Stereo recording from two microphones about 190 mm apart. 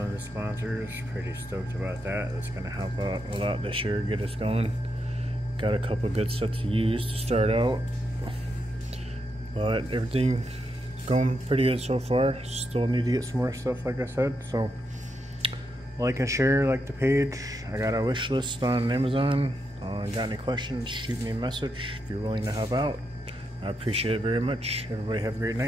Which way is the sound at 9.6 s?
25° right (ahead or behind).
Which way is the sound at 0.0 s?
15° right (ahead or behind).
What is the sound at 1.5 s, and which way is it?
Speech, 10° right (ahead or behind).